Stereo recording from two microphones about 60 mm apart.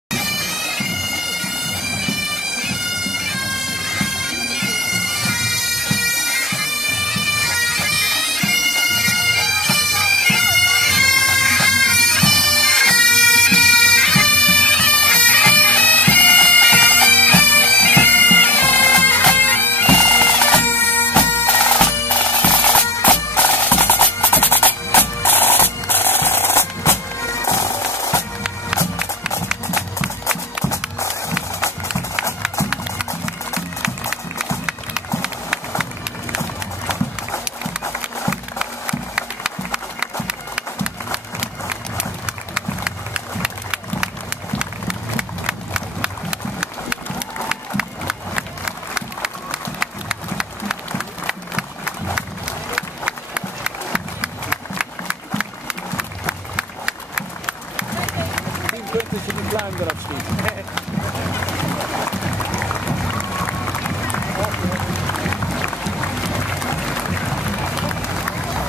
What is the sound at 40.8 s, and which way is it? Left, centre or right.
Horse, centre.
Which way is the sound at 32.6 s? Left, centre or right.
Centre.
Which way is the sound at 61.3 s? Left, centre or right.
Left.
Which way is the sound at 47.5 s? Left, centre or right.
Centre.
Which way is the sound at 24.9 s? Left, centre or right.
Left.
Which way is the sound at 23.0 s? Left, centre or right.
Left.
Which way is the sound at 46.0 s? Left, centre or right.
Centre.